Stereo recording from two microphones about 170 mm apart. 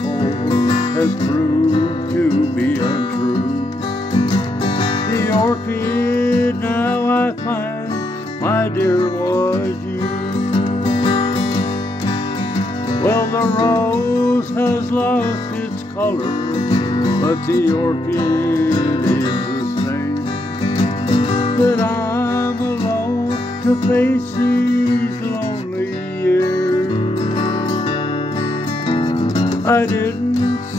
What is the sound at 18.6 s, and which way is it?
Music, 25° left (ahead or behind).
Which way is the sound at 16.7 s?
25° left (ahead or behind).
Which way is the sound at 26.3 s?
15° left (ahead or behind).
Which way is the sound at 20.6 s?
30° left (ahead or behind).